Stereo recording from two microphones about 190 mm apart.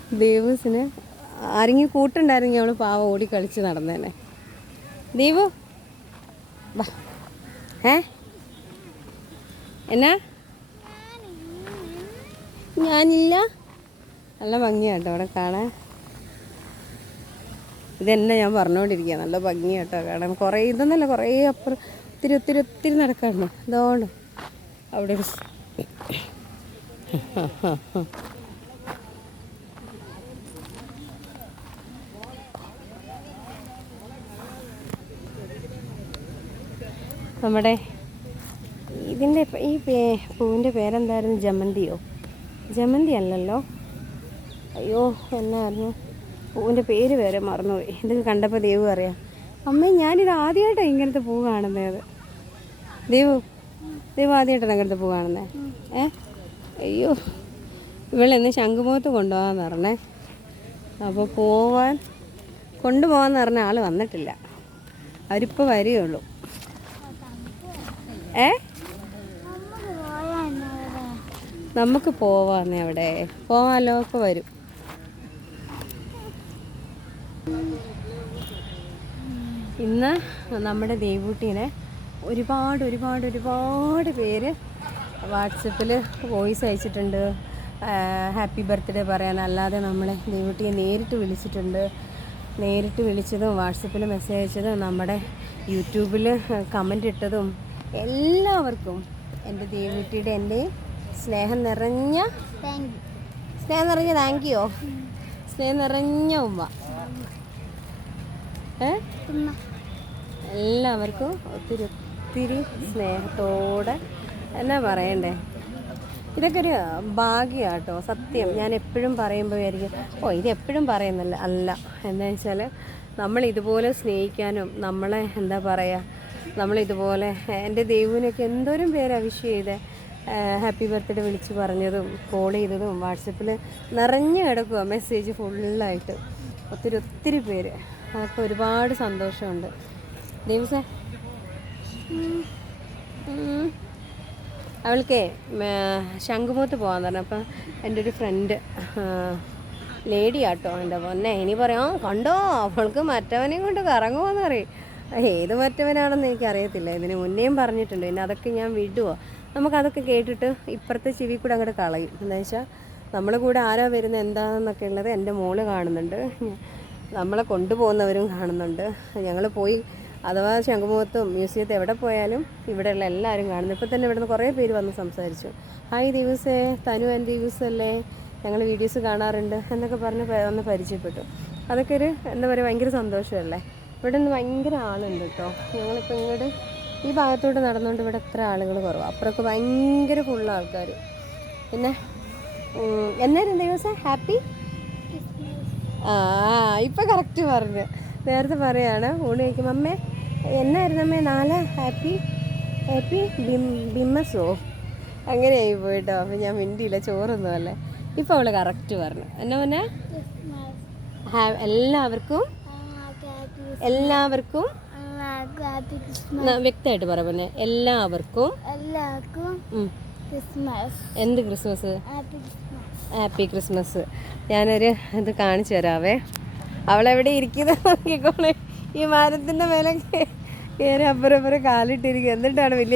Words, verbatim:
ദേവൂസിന് ആരെങ്കിലും കൂട്ടുണ്ടായിരുന്നെങ്കിൽ അവൾ പാവ ഓടി കളിച്ച് നടന്നേനെ. ദേവു വാ. ഏ എന്നാ ഞാനില്ല. നല്ല ഭംഗിയാട്ടോ അവിടെ കാണാൻ. ഇതെന്നെ ഞാൻ പറഞ്ഞുകൊണ്ടിരിക്കുക, നല്ല ഭംഗിയാട്ടോ കാണാൻ. കുറേ ഇതൊന്നല്ല, കുറേ അപ്പുറം ഒത്തിരി ഒത്തിരി ഒത്തിരി നടക്കാറുണ്ട്. അതുകൊണ്ട് അവിടെ ഒരു നമ്മുടെ ഇതിൻ്റെ ഈ പേ പൂവിൻ്റെ പേരെന്തായിരുന്നു? ജമന്തിയോ? ജമന്തി അല്ലല്ലോ, അയ്യോ എന്നായിരുന്നു പൂവിൻ്റെ പേര് വേറെ മറന്നുപോയി. ഇതൊക്കെ കണ്ടപ്പോൾ ദേവു അറിയാം. അമ്മ ഞാനിത് ആദ്യമായിട്ടാണ് ഇങ്ങനത്തെ പൂ കാണുന്നത്. ദേവു ദേവു ആദ്യമായിട്ടാണ് ഇങ്ങനത്തെ പൂ കാണുന്നത്. ഏ അയ്യോ ഇവളെന്ന് ശംഖുമുഖത്ത് കൊണ്ടുപോകാമെന്ന് പറഞ്ഞേ. അപ്പോൾ പോവാൻ കൊണ്ടുപോകാമെന്ന് പറഞ്ഞ ആൾ വന്നിട്ടില്ല, അവരിപ്പോൾ വരികയുള്ളൂ. ഏ നമുക്ക് പോവാന്നേ, അവിടെ പോവാമല്ലോ, ഇപ്പോൾ വരും. ഇന്ന് നമ്മുടെ ദേവൂട്ടീനെ ഒരുപാട് ഒരുപാട് ഒരുപാട് പേര് വാട്സപ്പിൽ വോയിസ് അയച്ചിട്ടുണ്ട്, ഹാപ്പി ബർത്ത്ഡേ പറയാൻ. അല്ലാതെ നമ്മളെ ദേവൂട്ടിയെ നേരിട്ട് വിളിച്ചിട്ടുണ്ട്. നേരിട്ട് വിളിച്ചതും വാട്സപ്പിൽ മെസ്സേജ് അയച്ചതും നമ്മുടെ യൂട്യൂബിൽ കമൻ്റ് ഇട്ടതും എല്ലാവർക്കും എൻ്റെ ദേവൂട്ടിയുടെ എൻ്റെ സ്നേഹം നിറഞ്ഞ സ്നേഹം നിറഞ്ഞ താങ്ക് യു സ്നേഹം നിറഞ്ഞ ഉമ്മ. ഏ എല്ലാവർക്കും ഒത്തിരി ഒത്തിരി സ്നേഹത്തോടെ എന്നാ പറയണ്ടേ, ഇതൊക്കെ ഒരു ഭാഗ്യമാട്ടോ സത്യം. ഞാൻ എപ്പോഴും പറയുമ്പോൾ വിചാരിക്കും ഓ ഇത് എപ്പോഴും പറയുന്നില്ല, അല്ല. എന്താണെന്ന് വെച്ചാൽ നമ്മൾ ഇതുപോലെ സ്നേഹിക്കാനും നമ്മളെ എന്താ പറയുക, നമ്മളിതുപോലെ എൻ്റെ ദേവുവിനൊക്കെ എന്തോരം പേര് വിഷ് ചെയ്ത് ഹാപ്പി ബർത്ത്ഡേ വിളിച്ച് പറഞ്ഞതും കോൾ ചെയ്തതും വാട്സപ്പിൽ നിറഞ്ഞു കിടക്കുക മെസ്സേജ് ഫുള്ളായിട്ട്, ഒത്തിരി ഒത്തിരി പേര്. അതൊക്കെ ഒരുപാട് സന്തോഷമുണ്ട്. ദേവുസേ അവൾക്ക് ശംഖുമുഖത്ത് പോകാൻ പറഞ്ഞു. അപ്പം എൻ്റെ ഒരു ഫ്രണ്ട് ലേഡി ആട്ടോ എൻ്റെ പൊന്നെ, ഇനി പറയാം കണ്ടോ അവൾക്ക് മറ്റവനെയും കൊണ്ട് കറങ്ങുമോയെന്ന് പറയും. ഏത് മറ്റവനാണെന്ന് എനിക്കറിയത്തില്ല, ഇതിന് മുന്നേയും പറഞ്ഞിട്ടുണ്ട്. പിന്നെ അതൊക്കെ ഞാൻ വിടുമോ, നമുക്കതൊക്കെ കേട്ടിട്ട് ഇപ്പുറത്തെ ചെവി കൂടെ അങ്ങോട്ട് കളയും. എന്താ വെച്ചാൽ നമ്മളെ കൂടെ ആരാ വരുന്നത് എന്താണെന്നൊക്കെ ഉള്ളത് എൻ്റെ മോള് കാണുന്നുണ്ട്, നമ്മളെ കൊണ്ടുപോകുന്നവരും കാണുന്നുണ്ട്. ഞങ്ങൾ പോയി അഥവാ ശംഖുമുഖത്തും മ്യൂസിയത്തും എവിടെ പോയാലും ഇവിടെയുള്ള എല്ലാവരും കാണുന്നു. ഇപ്പോൾ തന്നെ ഇവിടുന്ന് കുറേ പേര് വന്ന് സംസാരിച്ചു. ഹായ് ദിവസേ, തനു എൻ്റെ ദിവസമല്ലേ, ഞങ്ങൾ വീഡിയോസ് കാണാറുണ്ട് എന്നൊക്കെ പറഞ്ഞ് വന്ന് പരിചയപ്പെട്ടു. അതൊക്കെ ഒരു എന്താ പറയുക ഭയങ്കര സന്തോഷമല്ലേ. ഇവിടെ നിന്ന് ഭയങ്കര ആളുണ്ട് കേട്ടോ. ഞങ്ങളിപ്പോൾ ഇങ്ങോട്ട് ഈ ഭാഗത്തോട്ട് നടന്നുകൊണ്ട് ഇവിടെ എത്ര ആളുകൾ കുറവാണ്, അപ്പുറമൊക്കെ ഭയങ്കര ഫുൾ ആൾക്കാർ. പിന്നെ എന്നായിരുന്നു ദിവസം ഹാപ്പി ആ ഇപ്പം കറക്റ്റ് പറഞ്ഞു. നേരത്തെ പറയാണ് ഊണ് കഴിക്കുമ്പോൾ അമ്മേ എന്നായിരുന്നു അമ്മേ നാളെ ഹാപ്പി ഹാപ്പി ബിം ബിമ്മസോ അങ്ങനെയായി പോയിട്ടോ. അപ്പം ഞാൻ മിണ്ടിയില്ല, ചോറൊന്നും അല്ലേ. ഇപ്പം അവൾ കറക്റ്റ് പറഞ്ഞു. എന്നാ പറഞ്ഞാൽ എല്ലാവർക്കും എല്ലാവർക്കും വ്യക്തമായിട്ട് പറ പിന്നെ എല്ലാവർക്കും എല്ലാവർക്കും എന്ത് ക്രിസ്മസ് ഹാപ്പി ക്രിസ്മസ്. ഞാനൊരു ഇത് കാണിച്ചു തരാവേ. അവളെവിടെ ഇരിക്കുന്നത് നോക്കിക്കോളെ, ഈ മരത്തിൻ്റെ മേലെ കയറി അപ്പുറം അപ്പുറം കാലിട്ടിരിക്കുക. എന്നിട്ടാണ് വലിയ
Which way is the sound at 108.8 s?
20° right (ahead or behind).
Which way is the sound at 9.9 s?
30° left (ahead or behind).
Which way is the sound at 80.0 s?
5° right (ahead or behind).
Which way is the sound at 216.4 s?
25° right (ahead or behind).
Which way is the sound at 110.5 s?
25° right (ahead or behind).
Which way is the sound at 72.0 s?
25° left (ahead or behind).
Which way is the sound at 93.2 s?
15° right (ahead or behind).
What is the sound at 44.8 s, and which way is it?
Speech, 15° left (ahead or behind).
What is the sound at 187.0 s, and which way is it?
Speech, 15° right (ahead or behind).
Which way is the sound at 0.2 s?
20° left (ahead or behind).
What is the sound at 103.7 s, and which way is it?
A woman's voice, 15° right (ahead or behind).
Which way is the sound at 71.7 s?
10° left (ahead or behind).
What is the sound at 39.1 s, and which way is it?
Speech, 10° left (ahead or behind).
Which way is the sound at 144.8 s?
15° right (ahead or behind).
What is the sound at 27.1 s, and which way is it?
Speech, 35° left (ahead or behind).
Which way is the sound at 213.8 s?
15° right (ahead or behind).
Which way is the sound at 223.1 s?
30° right (ahead or behind).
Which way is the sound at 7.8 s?
15° left (ahead or behind).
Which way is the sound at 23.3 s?
20° left (ahead or behind).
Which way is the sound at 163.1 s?
15° right (ahead or behind).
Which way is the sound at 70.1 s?
Centre (ahead or behind).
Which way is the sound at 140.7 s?
25° right (ahead or behind).